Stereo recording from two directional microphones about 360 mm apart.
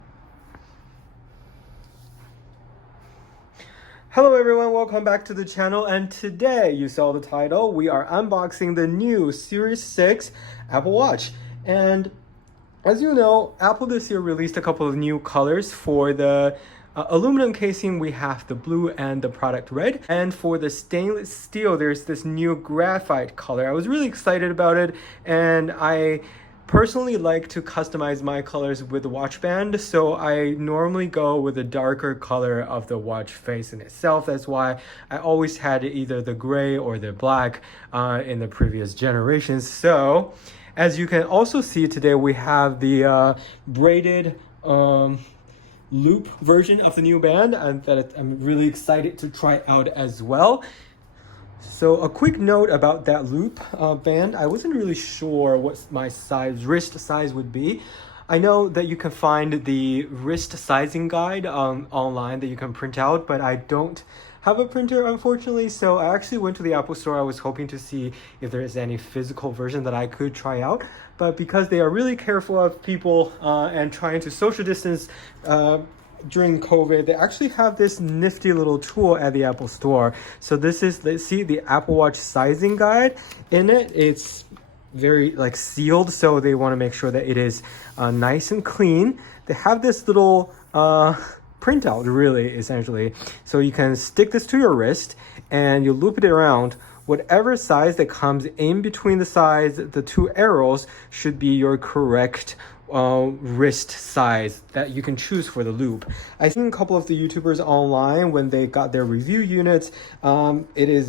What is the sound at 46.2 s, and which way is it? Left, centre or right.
Speech, centre.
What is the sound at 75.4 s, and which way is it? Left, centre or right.
Speech, centre.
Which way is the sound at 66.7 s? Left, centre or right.
Centre.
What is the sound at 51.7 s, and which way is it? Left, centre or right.
Speech, centre.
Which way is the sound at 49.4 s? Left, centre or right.
Centre.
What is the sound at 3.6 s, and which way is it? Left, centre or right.
Speech, centre.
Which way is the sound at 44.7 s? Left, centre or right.
Centre.